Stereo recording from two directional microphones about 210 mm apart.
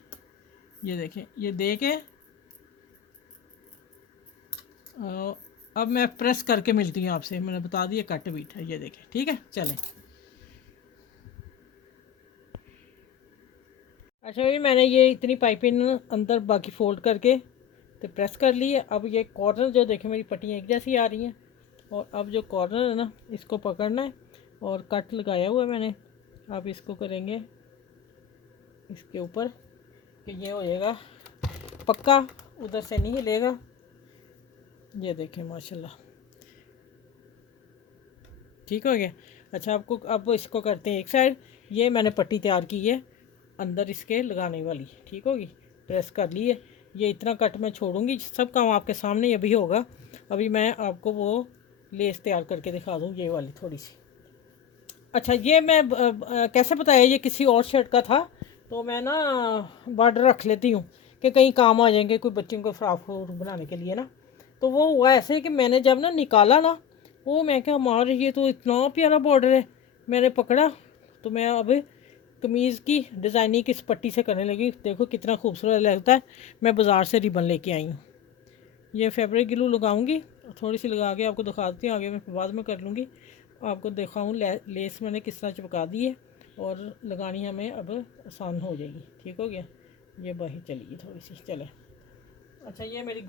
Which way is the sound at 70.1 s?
30° left (ahead or behind).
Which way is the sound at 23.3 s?
20° left (ahead or behind).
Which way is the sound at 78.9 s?
30° left (ahead or behind).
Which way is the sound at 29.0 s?
20° left (ahead or behind).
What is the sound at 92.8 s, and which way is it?
Speech, 15° left (ahead or behind).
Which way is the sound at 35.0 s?
25° left (ahead or behind).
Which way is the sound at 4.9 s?
45° left (ahead or behind).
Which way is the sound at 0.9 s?
45° left (ahead or behind).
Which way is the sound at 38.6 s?
40° left (ahead or behind).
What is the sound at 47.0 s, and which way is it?
Speech, 30° left (ahead or behind).